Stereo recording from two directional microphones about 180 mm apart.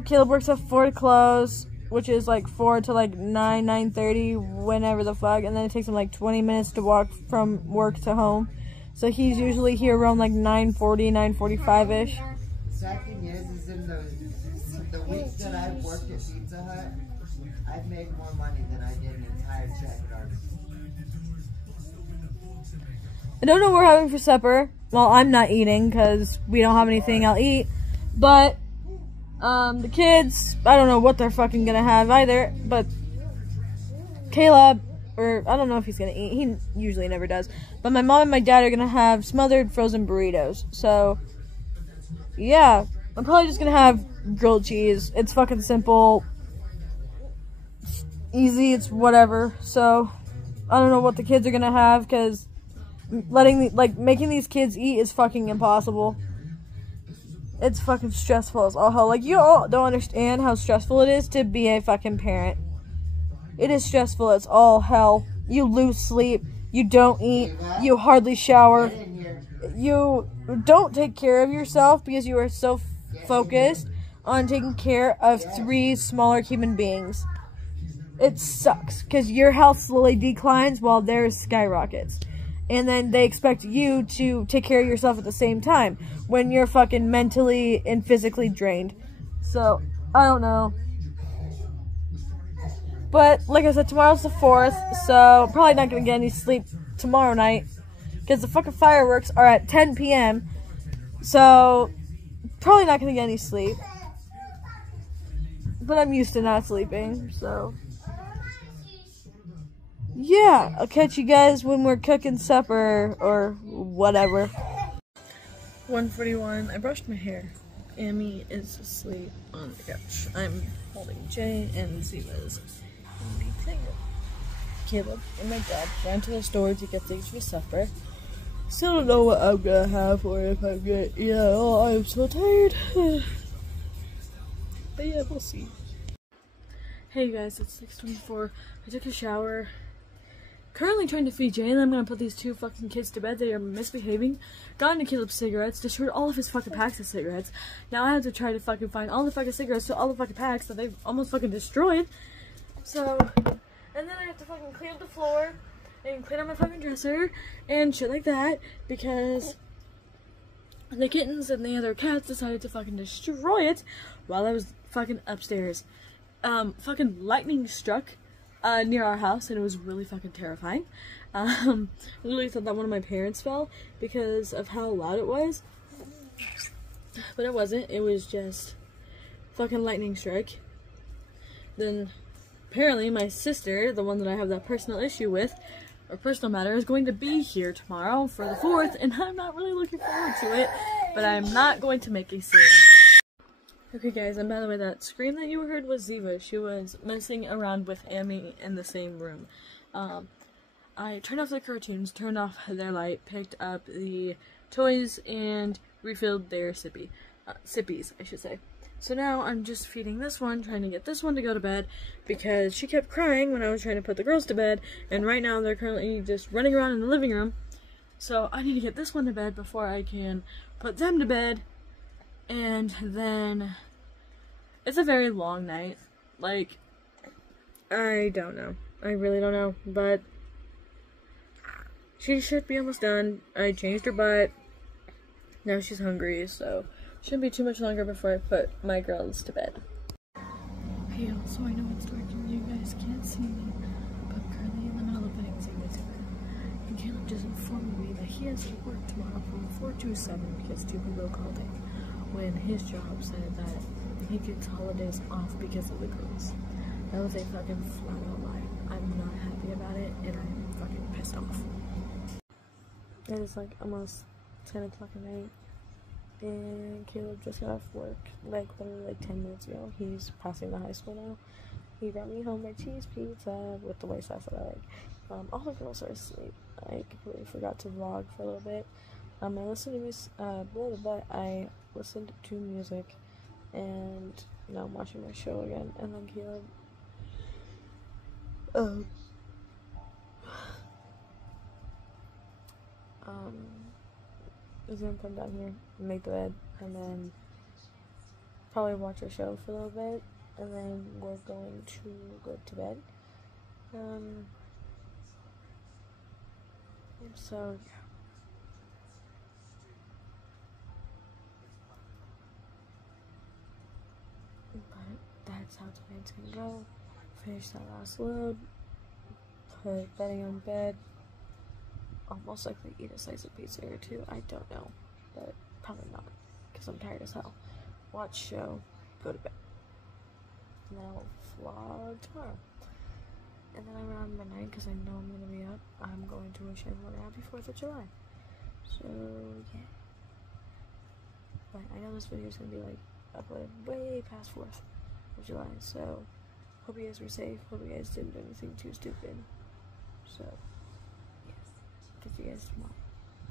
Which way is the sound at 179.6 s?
20° left (ahead or behind).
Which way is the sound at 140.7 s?
20° left (ahead or behind).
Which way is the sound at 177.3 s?
35° left (ahead or behind).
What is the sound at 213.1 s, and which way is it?
Speech, 10° left (ahead or behind).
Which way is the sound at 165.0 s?
20° left (ahead or behind).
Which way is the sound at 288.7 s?
5° left (ahead or behind).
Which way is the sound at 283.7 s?
5° left (ahead or behind).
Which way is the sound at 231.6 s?
10° left (ahead or behind).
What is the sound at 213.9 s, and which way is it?
Speech, 20° left (ahead or behind).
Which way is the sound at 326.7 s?
5° left (ahead or behind).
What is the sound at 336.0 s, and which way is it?
A woman's voice, 5° left (ahead or behind).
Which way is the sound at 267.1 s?
10° left (ahead or behind).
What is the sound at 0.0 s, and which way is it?
Speech, 5° left (ahead or behind).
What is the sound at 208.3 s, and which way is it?
Speech, 10° left (ahead or behind).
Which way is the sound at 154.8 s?
10° right (ahead or behind).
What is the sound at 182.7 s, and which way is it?
Speech, 25° left (ahead or behind).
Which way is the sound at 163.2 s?
20° left (ahead or behind).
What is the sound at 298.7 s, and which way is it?
Speech, 5° left (ahead or behind).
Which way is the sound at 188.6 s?
20° left (ahead or behind).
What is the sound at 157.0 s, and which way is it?
Speech, 20° left (ahead or behind).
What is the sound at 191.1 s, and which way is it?
Speech, 20° left (ahead or behind).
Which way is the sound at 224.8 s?
25° left (ahead or behind).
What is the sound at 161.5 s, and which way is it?
Speech, 25° left (ahead or behind).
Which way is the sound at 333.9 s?
10° left (ahead or behind).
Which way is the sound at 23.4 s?
10° left (ahead or behind).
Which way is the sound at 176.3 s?
25° left (ahead or behind).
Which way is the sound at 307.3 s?
Centre (ahead or behind).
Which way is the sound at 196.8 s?
45° left (ahead or behind).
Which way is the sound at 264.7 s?
5° left (ahead or behind).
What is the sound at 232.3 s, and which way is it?
Speech, 10° left (ahead or behind).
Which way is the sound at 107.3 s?
10° right (ahead or behind).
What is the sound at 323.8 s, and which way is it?
Speech, 5° left (ahead or behind).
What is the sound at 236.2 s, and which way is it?
Speech, 15° left (ahead or behind).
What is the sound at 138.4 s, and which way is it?
Speech, 10° left (ahead or behind).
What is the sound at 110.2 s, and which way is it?
Speech, centre (ahead or behind).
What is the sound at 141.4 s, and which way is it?
Speech, 20° left (ahead or behind).